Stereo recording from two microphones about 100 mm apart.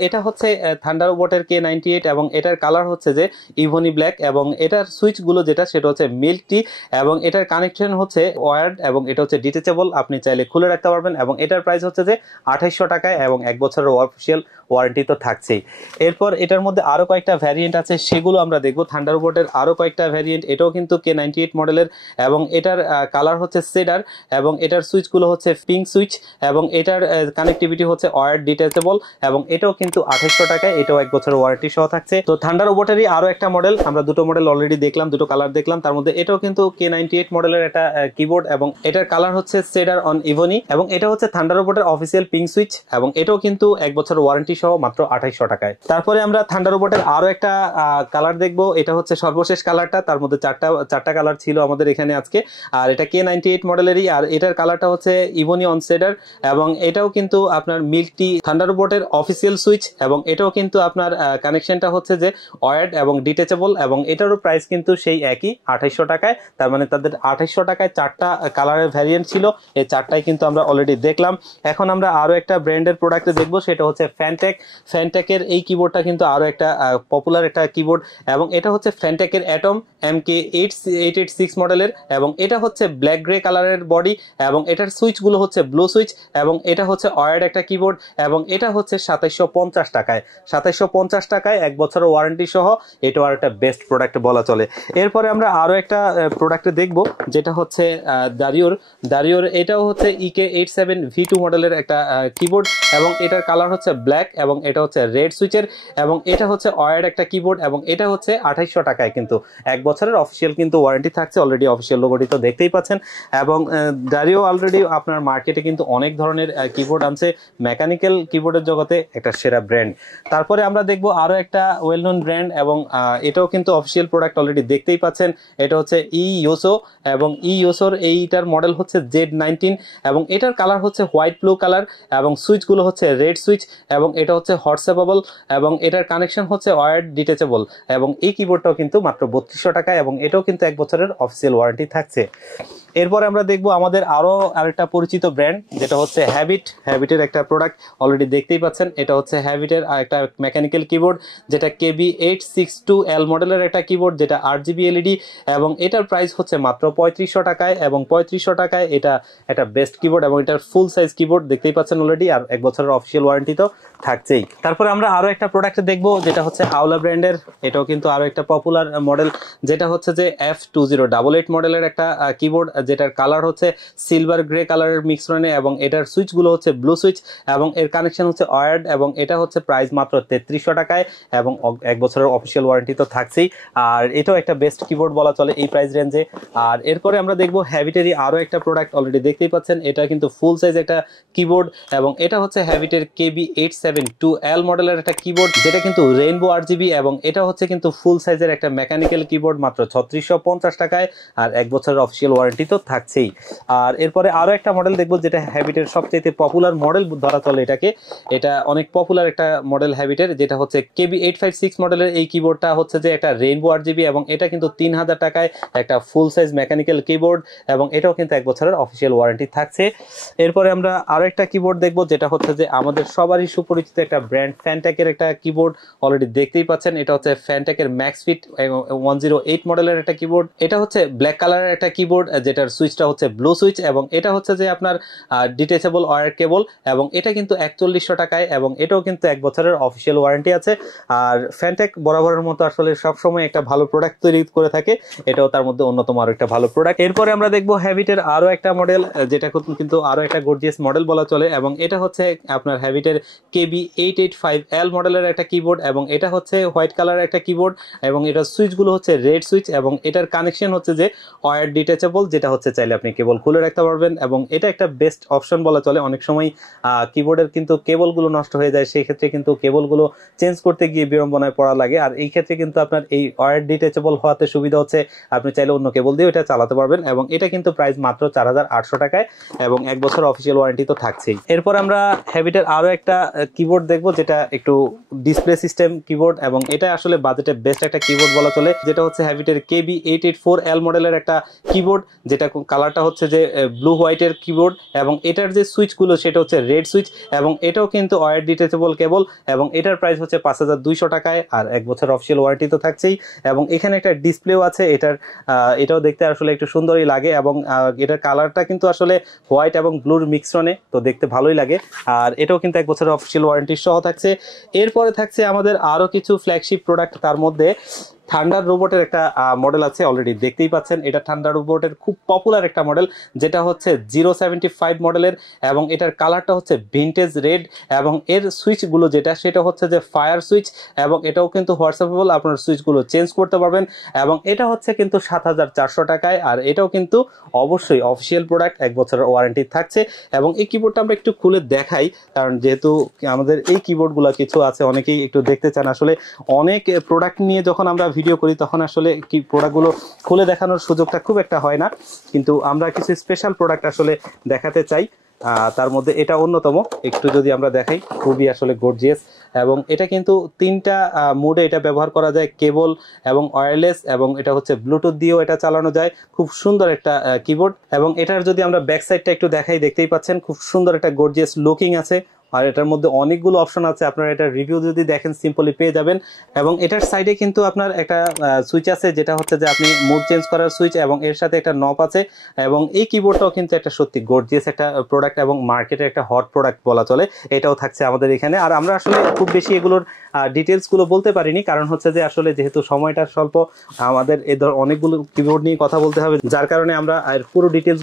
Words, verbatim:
এটা হচ্ছে থান্ডারবোল্টের কে ninety eight এবং এটার কালার হচ্ছে যে ইভনি ব্ল্যাক এবং এটার সুইচগুলো যেটা সেটা হচ্ছে মিল্ক টি এবং এটার কানেকশন হচ্ছে ওয়্যার্ড এবং এটা হচ্ছে ডিটেচেবল, আপনি চাইলে খুলে রাখতে পারবেন এবং এটার প্রাইস হচ্ছে যে আঠাইশশো টাকায় এবং এক বছরের অফিসিয়াল ওয়ারেন্টি তো থাকছেই। এরপর এটার মধ্যে আরো কয়েকটা ভ্যারিয়েন্ট আছে, সেগুলো আমরা দেখবো। থান্ডারবোল্টের আরো কয়েকটা ভ্যারিয়েন্ট, এটাও কিন্তু কে নাইনটি এইট মডেলের এবং এটার কালার হচ্ছে সেডার এবং এটার সুইচগুলো হচ্ছে পিঙ্ক সুইচ এবং এটার কানেক্টিভিটি হচ্ছে ওয়্যার্ড ডিটেচেবল এবং এটাও কিন্তু আঠাইশশো টাকায়, এটাও এক বছরের ওয়ারেন্টি সহ থাকছে। তো থান্ডারবোল্টেরই আরো একটা মডেল, আমরা দুটো মডেল অলরেডি দেখলাম, দুটো কালার দেখলাম, তার মধ্যে এটাও কিন্তু কে নাইনটি এইট মডেলের একটা কিবোর্ড এবং এটার কালার হচ্ছে সেডার অন ইভনি এবং এটা হচ্ছে থান্ডারবোল্টের অফিসিয়াল পিঙ্ক সুইচ এবং এটাও কিন্তু এক বছর ওয়ারেন্টি সহ মাত্র আঠাইশশো টাকায়। তারপরে আমরা থান্ডারবোল্টের আরো একটা কালার দেখবো, এটা হচ্ছে সর্বশেষ কালারটা, তার মধ্যে চারটা চারটা কালার ছিল আমাদের এখানে আজকে, আর এটা কে নাইনটি এইট মডেলেরই, আর এটার কালারটা হচ্ছে ইভনি অন সেডার এবং এটাও কিন্তু আপনার মিল্ক টি, থান্ডারবোল্টের অফিসিয়াল সুইচ এবং এটাও কিন্তু আপনার কানেকশনটা হচ্ছে যে ওয়্যার্ড এবং ডিটেচেবল এবং এটারও প্রাইস কিন্তু সেই একই আঠাইশশো টাকায়। তার মানে তাদের আঠাইশশো টাকায় চারটা কালারের ভ্যারিয়েন্ট ছিল, এই চারটাই কিন্তু আমরা অলরেডি দেখলাম। এখন আমরা আরো একটা ব্র্যান্ডের প্রোডাক্টে দেখবো, সেটা হচ্ছে ফ্যানটেক। ফ্যানটেকের এই কিবোর্ডটা কিন্তু আরো একটা পপুলার একটা কিবোর্ড এবং এটা হচ্ছে ফ্যানটেকের atom M K eight eight six মডেলের এবং এটা হচ্ছে ব্ল্যাক গ্রে কালারের বডি এবং এটার সুইচগুলো হচ্ছে ব্লু সুইচ এবং এটা হচ্ছে ওয়্যার্ড একটা কিবোর্ড এবং এটা হচ্ছে সাতাইশশো পঞ্চাশ টাকায় সাতাইশশো পঞ্চাশ টাকায় এক বছরের ওয়ারেন্টি সহ, এটাও আর একটা বেস্ট প্রোডাক্ট বলা চলে। এরপরে আমরা আরো একটা প্রোডাক্টে দেখবো, যেটা হচ্ছে দারিওর দারিওর এটাও হচ্ছে ইকে এইট সেভেন ভি টু মডেলের একটা কিবোর্ড এবং এটার কালার হচ্ছে ব্ল্যাক এবং এটা হচ্ছে রেড সুইচের এবং এটা হচ্ছে ওয়্যার্ড একটা কিবোর্ড এবং এটা হচ্ছে আঠাইশশো টাকায়, কিন্তু এক বছরের অফিসিয়াল কিন্তু ওয়ারেন্টি থাকছে, অলরেডি অফিসিয়াল লোগোটি তো দেখতেই পাচ্ছেন। এবং দারিও অলরেডি আপনার মার্কেটে কিন্তু অনেক ধরনের কিবোর্ড আনছে, মেকানিক্যাল কিবোর্ডের জগতে একটা সেরা ব্র্যান্ড। তারপরে আমরা দেখবো আরো একটা ওয়েল নোন ব্র্যান্ড এবং এটাও কিন্তু অফিসিয়াল প্রোডাক্ট অলরেডি দেখতেই পাচ্ছেন, এটা হচ্ছে ই ইউসো এবং ই ইউসোর এইটার মডেল হচ্ছে জেড নাইনটিন এবং এটার কালার হচ্ছে হোয়াইট ব্লু কালার এবং সুইচগুলো হচ্ছে রেড সুইচ এবং এটা হচ্ছে হটসেপেবল এবং এটার কানেকশন হচ্ছে ওয়্যার্ড ডিটেচেবল এবং এই কিবোর্ডটাও কিন্তু মাত্র বত্রিশশো টাকায় এবং এটাও কিন্তু এক বছরের অফিসিয়াল ওয়ারেন্টি থাকছে। এরপরে আমরা দেখবো আমাদের আরো আরেকটা পরিচিত ব্র্যান্ড, যেটা হচ্ছে হ্যাবিট। হ্যাবিটের একটা প্রোডাক্ট অলরেডি দেখতেই পাচ্ছেন, এটা হচ্ছে হ্যাবিটের একটা মেকানিক্যাল কিবোর্ড, যেটা কেবি এইট সিক্স টু এল মডেলের একটা কিবোর্ড, যেটা আট জিবি এলইডি এবং এটার প্রাইস হচ্ছে মাত্র পঁয়ত্রিশশো টাকায় এবং পঁয়ত্রিশশো টাকায় এটা একটা বেস্ট কিবোর্ড এবং এটার ফুল সাইজ কিবোর্ড দেখতেই পাচ্ছেন অলরেডি, আর এক বছরের অফিসিয়াল ওয়ারেন্টি তো থাকছেই। তারপরে আমরা আরো একটা প্রোডাক্ট দেখবো, যেটা হচ্ছে আওলা ব্র্যান্ডের, এটাও কিন্তু আরো একটা পপুলার মডেল, যেটা হচ্ছে যে F two zero double eight মডেলের একটা কিবোর্ড, যেটার কালার হচ্ছে সিলভার গ্রে কালারের মিক্সরনে এবং এটার সুইচগুলো হচ্ছে ব্লু সুইচ এবং এর কানেকশন হচ্ছে ওয়্যার্ড এবং এটা হচ্ছে প্রাইস মাত্র তেত্রিশশো টাকায় এবং এক বছরের অফিসিয়াল ওয়ারেন্টি তো থাকছেই, আর এটাও একটা বেস্ট কিবোর্ড বলা চলে এই প্রাইস রেঞ্জে। আর এরপরে আমরা দেখবো হ্যাবিটেরই আরো একটা প্রোডাক্ট, অলরেডি দেখতেই পাচ্ছেন, এটা কিন্তু ফুল সাইজ একটা কিবোর্ড এবং এটা হচ্ছে হ্যাবিটের কেবি এইট সেভেন টু এল মডেলের একটা কিবোর্ড, যেটা কিন্তু রেইনবো আট জিবি এবং এটা হচ্ছে কিন্তু ফুল সাইজের একটা মেকানিক্যাল কিবোর্ড মাত্র ছত্রিশশো পঞ্চাশ টাকায়। আর এক বছরের অফিসিয়াল ওয়ারেন্টি তো থাকছেই। আর এরপরে আরো একটা মডেল দেখবো যেটা হ্যাবিটের সবচেয়ে পপুলার মডেল ধরা চলে এটাকে, এটা অনেক পপুলার একটা মডেল হ্যাবিটের, যেটা হচ্ছে কেবি এইট ফাইভ সিক্স মডেলের এই কিবোর্ডটা হচ্ছে যে একটা রেইনবো আট জিবি এবং এটা কিন্তু তিন হাজার টাকায় একটা ফুল সাইজ মেকানিক্যাল কিবোর্ড এবং এটাও কিন্তু এক বছরের অফিসিয়াল ওয়ারেন্টি থাকছে। এরপরে আমরা আরো একটা কিবোর্ড দেখবো যেটা হচ্ছে যে আমাদের সবারই সুপরিচিত একটা ব্র্যান্ড ফ্যানটেকের একটা কিবোর্ড, অলরেডি দেখতেই পাচ্ছেন এটা হচ্ছে ফ্যানটেকের max fit one zero eight মডেলের একটা কিবোর্ড। এটা হচ্ছে ব্ল্যাক কালারের একটা কিবোর্ড যেটার সুইচটা হচ্ছে ব্লু সুইচ এবং এটা হচ্ছে যে আপনার ডিটেচেবল ওয়্যার কেবল এবং এটা কিন্তু একচল্লিশশো টাকায় এবং এটাও কিন্তু এক বছরের অফিসিয়াল ওয়ারেন্টি আছে। আর ফ্যানটেক বরাবরের মতো আসলে সবসময় একটা ভালো প্রোডাক্ট তৈরি করে থাকে, এটাও তার মধ্যে অন্যতম আরো একটা ভালো প্রোডাক্ট। এরপরে আমরা দেখবো হ্যাবিটের আরো একটা মডেল যেটা কিন্তু আরো একটা গর্জিয়াস মডেল বলা চলে এবং এটা হচ্ছে আপনার হ্যাবিটের কেবি এইট এইট ফাইভ এল মডেলের একটা কিবোর্ড এবং এটা হচ্ছে হোয়াইট কালারের একটা কিবোর্ড এবং এটার সুইচগুলো হচ্ছে রেড সুইচ এবং এটার কানেকশন হচ্ছে যে ওয়্যার ডিটেচেবল, যেটা হচ্ছে চাইলে আপনি কেবল খুলে রাখতে পারবেন এবং এটা একটা বেস্ট অপশন বলা চলে। অনেক সময় কিবোর্ডের কিন্তু কেবলগুলো নষ্ট হয়ে যায়, সেই ক্ষেত্রে কিন্তু কেবলগুলো চেঞ্জ করতে গিয়ে বিড়ম্বনায় পড়া লাগে, আর এই ক্ষেত্রে কিন্তু আপনার এই ওয়্যার ডিটেচেবল হওয়াতে সুবিধা হচ্ছে আপনি চাইলে অন্য কেবল দিয়ে এটা চালাতে পারবেন এবং এটা কিন্তু প্রাইস মাত্র চার হাজার আটশো টাকায় এবং এক বছর অফিসিয়াল ওয়ারেন্টি তো থাকছেই। এরপর আমরা হ্যাবিটের আরো একটা কিবোর্ড দেখবো যেটা একটু ডিসপ্লে সিস্টেম কিবোর্ড এবং এটা আসলে বাজেটে বেস্ট একটা কিবোর্ড বলা চলে, যেটা হচ্ছে হ্যাবিটের কেবি এইট এইট ফোর এল মডেলের একটা কিবোর্ড, যেটা কালারটা হচ্ছে যে ব্লু হোয়াইটের কিবোর্ড এবং এটার যে সুইচগুলো সেটা হচ্ছে রেড সুইচ এবং এটাও কিন্তু ওয়্যার ডিটেচেবল কেবল এবং এটার প্রাইস হচ্ছে পাঁচ হাজার দুইশো টাকায় আর এক বছর অফিসিয়াল ওয়ারেন্টি তো থাকছেই এবং এখানে একটা ডিসপ্লেও আছে, এটার এটাও দেখতে আসলে একটু সুন্দরই লাগে এবং এটার কালারটা কিন্তু আসলে হোয়াইট এবং ব্লুর মিক্সরনে, তো দেখতে ভালোই লাগে আর এটাও কিন্তু এক বছরের অফিসিয়াল ওয়ারেন্টি সহ থাকছে। এরপরে থাকছে আমাদের আরো কিছু ফ্ল্যাগশিপ প্রোডাক্ট, তার মধ্যে থান্ডার রোবটের একটা মডেল আছে, অলরেডি দেখতেই পাচ্ছেন এটা থান্ডার রোবটের খুব পপুলার একটা মডেল যেটা হচ্ছে জিরো সেভেন্টি ফাইভ মডেলের এবং এটার কালারটা হচ্ছে ভিনটেজ রেড এবং এর সুইচগুলো যেটা সেটা হচ্ছে যে ফায়ার সুইচ এবং এটাও কিন্তু হোয়াটসঅ্যাপেবল, আপনার সুইচগুলো চেঞ্জ করতে পারবেন এবং এটা হচ্ছে কিন্তু সাত হাজার চারশো টাকায় আর এটাও কিন্তু অবশ্যই অফিসিয়াল প্রোডাক্ট, এক বছরের ওয়ারেন্টি থাকছে এবং এই কিবোর্ডটা আমরা একটু খুলে দেখাই কারণ যেহেতু আমাদের এই কিবোর্ডগুলো কিছু আছে অনেকেই একটু দেখতে চান, আসলে অনেক প্রোডাক্ট নিয়ে যখন আমরা ভিডিও করি তখন আসলে কি প্রোডাক্টগুলো খুলে দেখানোর সুযোগটা খুব একটা হয় না, কিন্তু আমরা কিছু স্পেশাল প্রোডাক্ট আসলে দেখাতে চাই, তার মধ্যে এটা অন্যতম। একটু যদি আমরা দেখাই, খুবই আসলে গর্জিয়াস এবং এটা কিন্তু তিনটা মোডে এটা ব্যবহার করা যায়, কেবল এবং ওয়্যারলেস এবং এটা হচ্ছে ব্লুটুথ দিয়েও এটা চালানো যায়, খুব সুন্দর একটা কিবোর্ড এবং এটার যদি আমরা ব্যাক সাইডটা একটু দেখাই, দেখতেই পাচ্ছেন খুব সুন্দর একটা গর্জিয়াস লুকিং আছে আর এটার মধ্যে অনেকগুলো অপশন আছে, আপনারা এটার রিভিউ যদি দেখেন সিম্পলি পেয়ে যাবেন এবং এটার সাইডে কিন্তু আপনার একটা সুইচ আছে যেটা হচ্ছে যে আপনি মুড চেঞ্জ করার সুইচ এবং এর সাথে একটা নব আছে এবং এই কিবোর্ডটাও কিন্তু একটা সত্যি গর্জিয়াস একটা প্রোডাক্ট এবং মার্কেটে একটা হট প্রোডাক্ট বলা চলে, এটাও থাকছে আমাদের এখানে। আর আমরা আসলে খুব বেশি এগুলোর ডিটেলসগুলো বলতে পারিনি কারণ হচ্ছে যে আসলে যেহেতু সময়টা স্বল্প, আমাদের এই ধর অনেকগুলো কিবোর্ড নিয়ে কথা বলতে হবে, যার কারণে আমরা আর পুরো ডিটেলস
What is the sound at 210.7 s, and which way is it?
Speech, 45° left (ahead or behind).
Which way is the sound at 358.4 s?
35° left (ahead or behind).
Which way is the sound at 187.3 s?
40° left (ahead or behind).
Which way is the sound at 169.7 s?
45° left (ahead or behind).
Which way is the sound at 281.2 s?
20° left (ahead or behind).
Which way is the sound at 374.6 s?
35° left (ahead or behind).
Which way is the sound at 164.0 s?
25° left (ahead or behind).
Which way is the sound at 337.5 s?
25° left (ahead or behind).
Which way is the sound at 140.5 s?
40° left (ahead or behind).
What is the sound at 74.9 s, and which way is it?
Speech, 50° left (ahead or behind).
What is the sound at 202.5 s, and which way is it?
Speech, 20° left (ahead or behind).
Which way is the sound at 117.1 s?
40° left (ahead or behind).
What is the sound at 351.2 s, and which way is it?
Speech, 35° left (ahead or behind).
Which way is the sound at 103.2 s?
45° left (ahead or behind).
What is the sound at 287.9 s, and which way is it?
Speech, centre (ahead or behind).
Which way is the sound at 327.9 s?
40° left (ahead or behind).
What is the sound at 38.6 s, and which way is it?
Speech, 45° left (ahead or behind).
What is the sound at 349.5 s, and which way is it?
Speech, 30° left (ahead or behind).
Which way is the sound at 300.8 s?
45° left (ahead or behind).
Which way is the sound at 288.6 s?
40° left (ahead or behind).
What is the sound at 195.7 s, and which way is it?
Speech, 40° left (ahead or behind).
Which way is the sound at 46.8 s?
40° left (ahead or behind).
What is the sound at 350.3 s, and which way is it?
Speech, 45° left (ahead or behind).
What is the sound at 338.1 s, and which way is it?
Speech, 45° left (ahead or behind).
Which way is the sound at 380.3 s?
40° left (ahead or behind).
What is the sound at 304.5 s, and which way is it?
Speech, 35° left (ahead or behind).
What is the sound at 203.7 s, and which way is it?
Speech, 35° left (ahead or behind).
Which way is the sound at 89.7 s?
30° left (ahead or behind).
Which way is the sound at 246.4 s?
15° left (ahead or behind).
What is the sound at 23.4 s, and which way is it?
Speech, 45° left (ahead or behind).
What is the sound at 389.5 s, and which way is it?
Speech, 25° left (ahead or behind).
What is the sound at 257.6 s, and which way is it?
Speech, 45° left (ahead or behind).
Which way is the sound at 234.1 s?
45° left (ahead or behind).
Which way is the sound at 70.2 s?
45° left (ahead or behind).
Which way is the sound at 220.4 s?
20° left (ahead or behind).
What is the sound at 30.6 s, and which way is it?
Speech, 35° left (ahead or behind).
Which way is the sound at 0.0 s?
45° left (ahead or behind).